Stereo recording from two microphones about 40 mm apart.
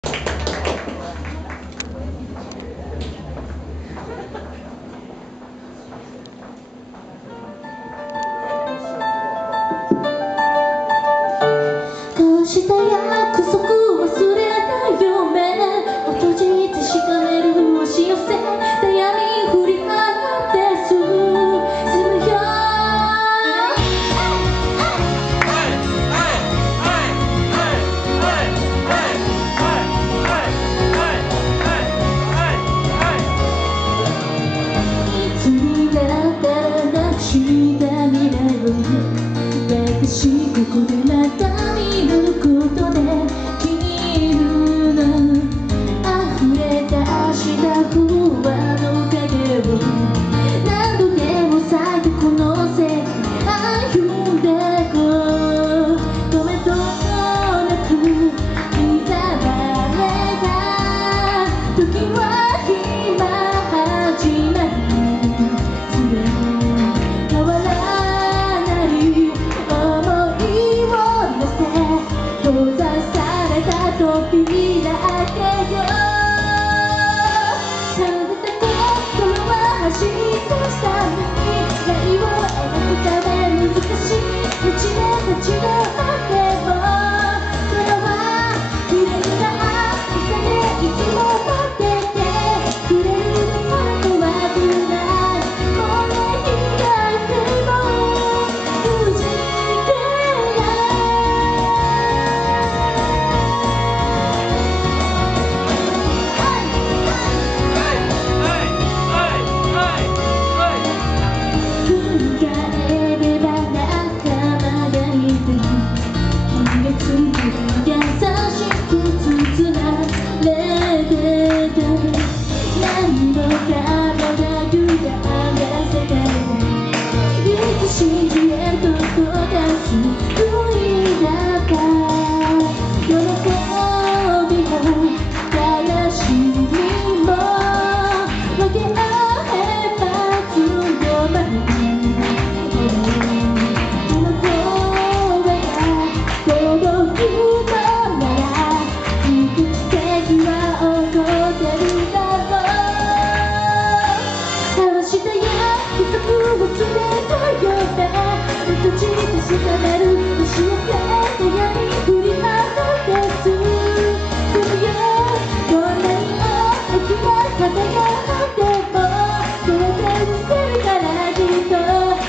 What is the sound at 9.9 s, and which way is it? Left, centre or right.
Music, centre.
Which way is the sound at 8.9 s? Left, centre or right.
Centre.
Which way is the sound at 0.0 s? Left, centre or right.
Centre.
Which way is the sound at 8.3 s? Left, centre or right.
Centre.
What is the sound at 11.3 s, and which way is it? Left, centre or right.
Music, left.